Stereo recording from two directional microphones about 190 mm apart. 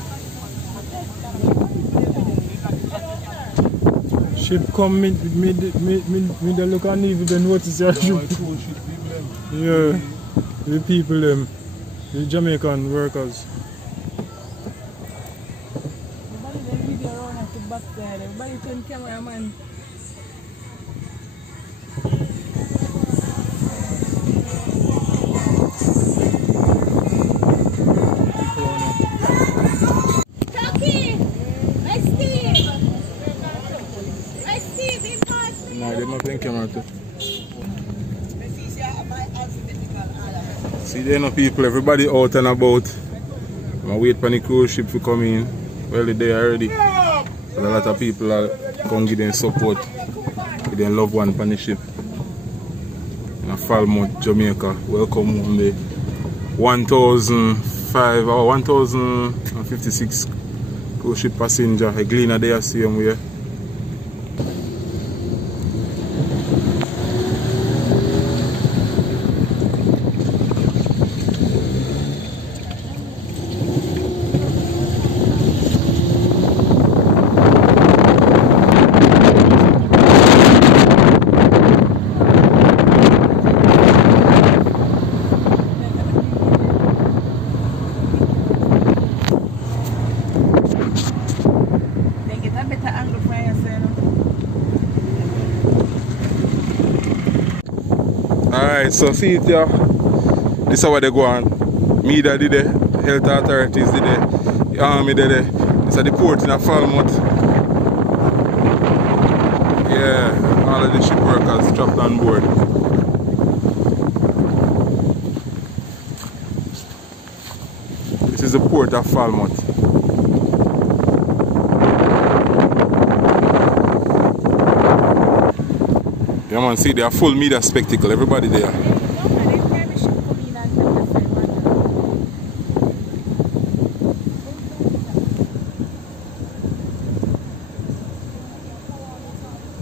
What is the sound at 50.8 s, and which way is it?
Speech, 5° left (ahead or behind).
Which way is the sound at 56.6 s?
15° left (ahead or behind).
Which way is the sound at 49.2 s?
20° left (ahead or behind).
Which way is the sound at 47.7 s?
10° left (ahead or behind).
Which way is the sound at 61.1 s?
15° left (ahead or behind).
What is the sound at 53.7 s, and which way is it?
Speech, 10° left (ahead or behind).